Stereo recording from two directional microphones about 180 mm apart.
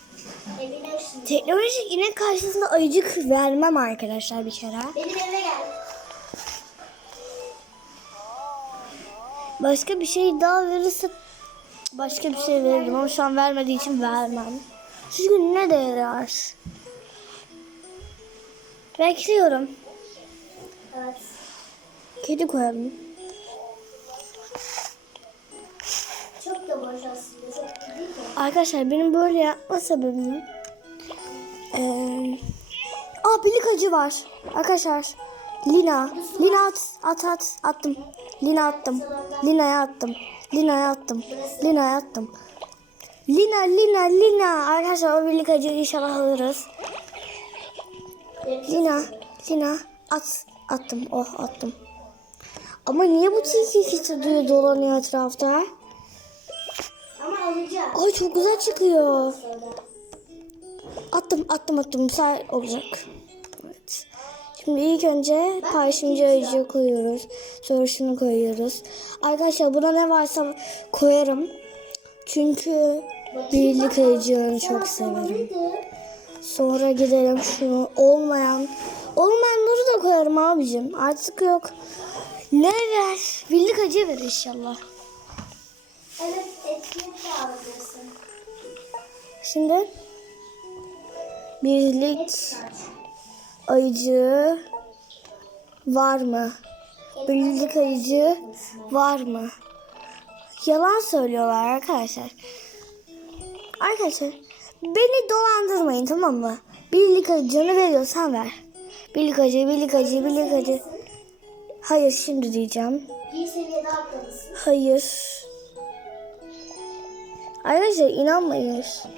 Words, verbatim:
Teknolojik inek karşısında ayıcık vermem arkadaşlar bir kere. Benim eve gel. Başka bir şey daha verirse başka bir şey verirdim ama şu an vermediği için vermem. Çünkü ne değer? Bekliyorum. Evet. Kedi koyalım. Çok da boş aslında. Çok değil mi? Arkadaşlar benim böyle yapma sebebim Ee, aa birlik acı var. Arkadaşlar Lina. Lina at. At at. Attım. Lina attım. Lina'ya attım. Lina'ya attım. Lina'ya attım. Lina Lina Lina. Arkadaşlar o birlik acıyı inşallah alırız. Lina. Lina. At. Attım. Oh attım. Ama niye bu tilki kilitliyor dolanıyor etrafta? Ama alacağım. Ay çok güzel çıkıyor. Attım attım attım. Güzel olacak. Evet. Şimdi ilk önce paylaşımcı ayıcığı koyuyoruz. Sonra şunu koyuyoruz. Arkadaşlar buna ne varsa koyarım. Çünkü birlik ayıcığını çok severim. Sonra gidelim şunu olmayan olmayanları da koyarım abicim. Artık yok. Ne ver? Birlik acı ver inşallah. Evet, etkinlik de alabilirsin. Şimdi birlik ayıcığı var mı? Birlik ayıcığı var mı? Yalan söylüyorlar arkadaşlar. Arkadaşlar beni dolandırmayın, tamam mı? Birlik ayıcığını veriyorsan ver. Birlik ayıcığı, birlik ayıcığı, birlik ayıcığı. Hayır şimdi diyeceğim. Bir seviyede atlamışsın. Hayır. Arkadaşlar inanmayın.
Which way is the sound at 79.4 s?
30° left (ahead or behind).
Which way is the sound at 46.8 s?
35° left (ahead or behind).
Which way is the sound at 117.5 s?
10° left (ahead or behind).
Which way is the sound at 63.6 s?
30° left (ahead or behind).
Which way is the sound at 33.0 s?
15° left (ahead or behind).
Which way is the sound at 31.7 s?
25° left (ahead or behind).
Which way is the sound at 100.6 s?
15° left (ahead or behind).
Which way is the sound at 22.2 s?
25° left (ahead or behind).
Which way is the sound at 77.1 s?
25° left (ahead or behind).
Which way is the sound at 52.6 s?
30° left (ahead or behind).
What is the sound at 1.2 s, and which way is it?
Speech, centre (ahead or behind).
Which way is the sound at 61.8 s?
30° left (ahead or behind).